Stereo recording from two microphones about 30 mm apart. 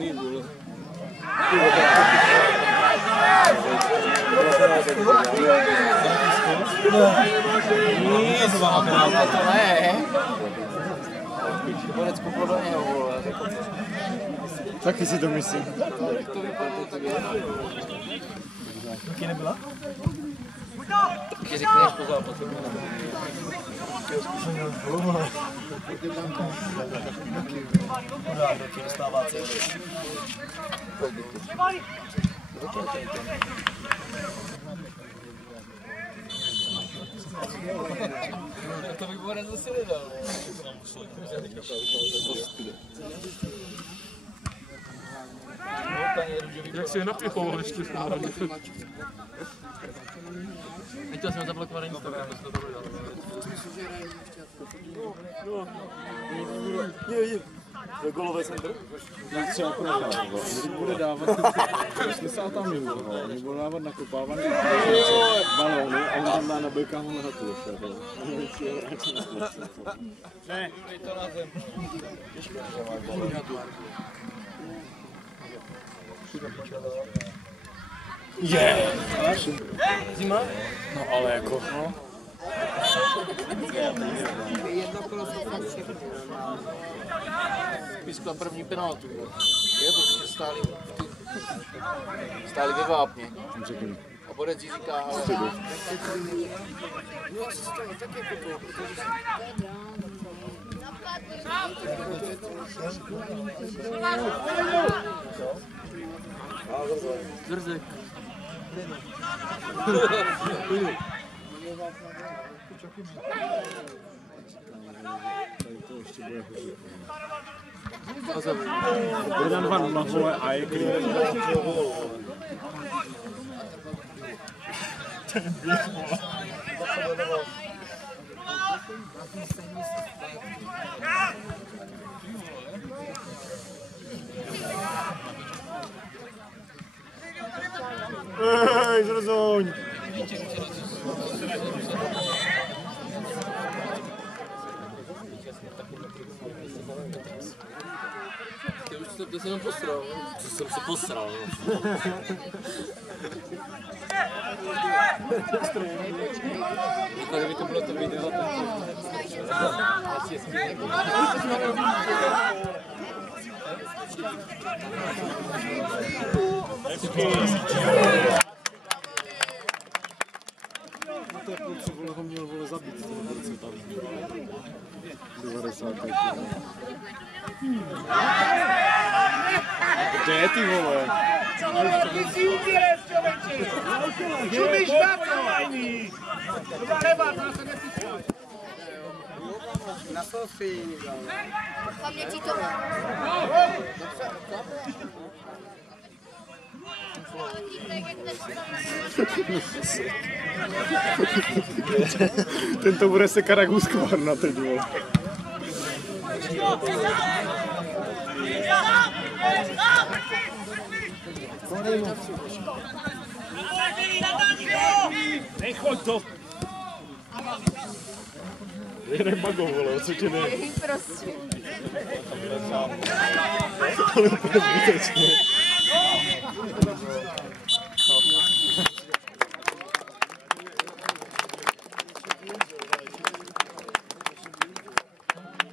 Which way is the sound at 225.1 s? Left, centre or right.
Centre.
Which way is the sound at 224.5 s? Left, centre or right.
Centre.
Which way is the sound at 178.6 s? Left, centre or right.
Centre.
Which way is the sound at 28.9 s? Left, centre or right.
Left.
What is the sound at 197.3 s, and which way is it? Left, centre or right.
Speech, centre.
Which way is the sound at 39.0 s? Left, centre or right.
Left.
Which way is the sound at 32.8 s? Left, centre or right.
Centre.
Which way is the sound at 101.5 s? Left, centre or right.
Centre.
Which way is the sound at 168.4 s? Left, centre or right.
Centre.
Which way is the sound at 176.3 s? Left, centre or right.
Centre.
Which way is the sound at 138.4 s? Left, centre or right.
Centre.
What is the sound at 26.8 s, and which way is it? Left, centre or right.
Speech, centre.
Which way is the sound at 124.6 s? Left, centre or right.
Left.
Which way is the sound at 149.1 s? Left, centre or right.
Centre.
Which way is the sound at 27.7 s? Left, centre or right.
Centre.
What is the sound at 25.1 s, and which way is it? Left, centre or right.
Speech, left.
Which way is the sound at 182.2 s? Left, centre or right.
Right.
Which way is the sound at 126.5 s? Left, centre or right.
Centre.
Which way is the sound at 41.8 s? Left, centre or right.
Centre.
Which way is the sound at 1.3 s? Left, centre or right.
Centre.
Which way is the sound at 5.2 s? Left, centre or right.
Centre.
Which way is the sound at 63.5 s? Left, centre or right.
Centre.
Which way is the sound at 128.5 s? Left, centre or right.
Right.